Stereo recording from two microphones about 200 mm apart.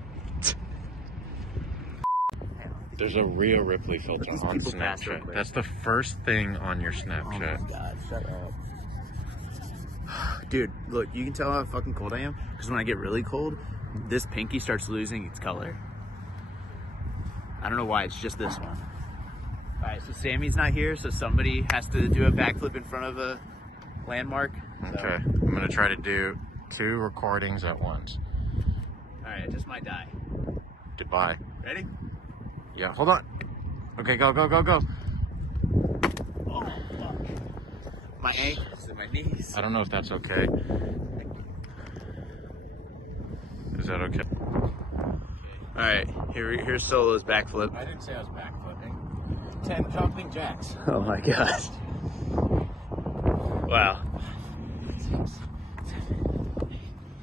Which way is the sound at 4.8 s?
Centre (ahead or behind).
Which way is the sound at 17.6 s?
5° left (ahead or behind).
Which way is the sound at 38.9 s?
55° right (ahead or behind).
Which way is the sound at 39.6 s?
25° right (ahead or behind).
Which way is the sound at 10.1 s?
15° right (ahead or behind).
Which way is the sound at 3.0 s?
35° right (ahead or behind).